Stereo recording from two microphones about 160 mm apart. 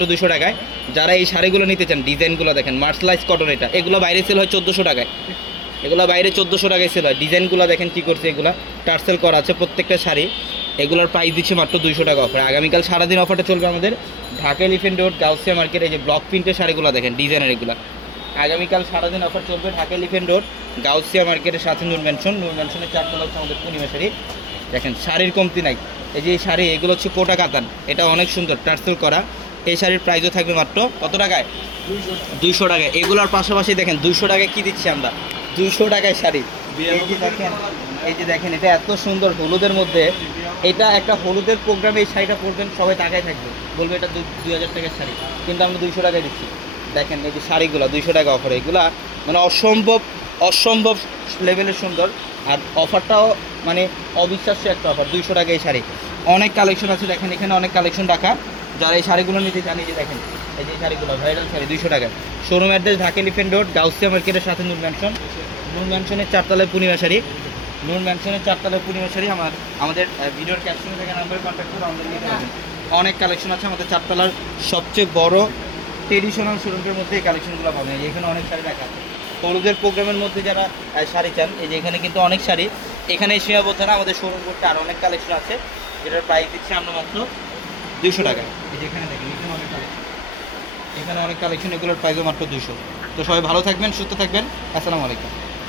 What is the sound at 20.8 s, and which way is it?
Speech, 80° right.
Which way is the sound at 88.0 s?
60° right (ahead or behind).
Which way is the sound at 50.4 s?
60° right (ahead or behind).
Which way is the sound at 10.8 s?
75° right (ahead or behind).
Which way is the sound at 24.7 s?
75° right (ahead or behind).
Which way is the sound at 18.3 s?
90° right.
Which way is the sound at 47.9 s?
90° right.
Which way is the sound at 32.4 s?
50° right (ahead or behind).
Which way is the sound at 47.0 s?
90° right.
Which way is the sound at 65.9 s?
90° right.